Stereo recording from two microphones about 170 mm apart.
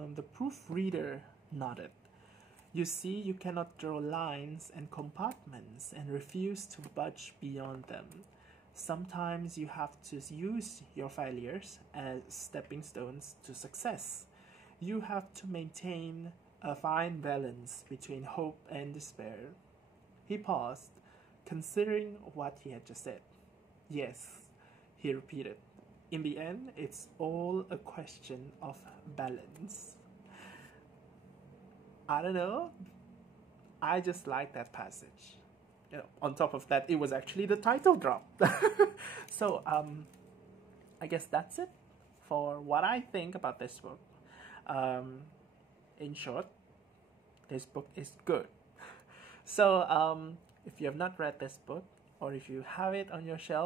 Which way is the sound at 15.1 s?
Centre (ahead or behind).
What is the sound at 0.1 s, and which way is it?
Speech, centre (ahead or behind).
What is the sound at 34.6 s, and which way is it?
Speech, 20° left (ahead or behind).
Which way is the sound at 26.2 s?
65° right (ahead or behind).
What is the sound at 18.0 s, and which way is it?
Speech, centre (ahead or behind).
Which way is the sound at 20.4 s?
15° left (ahead or behind).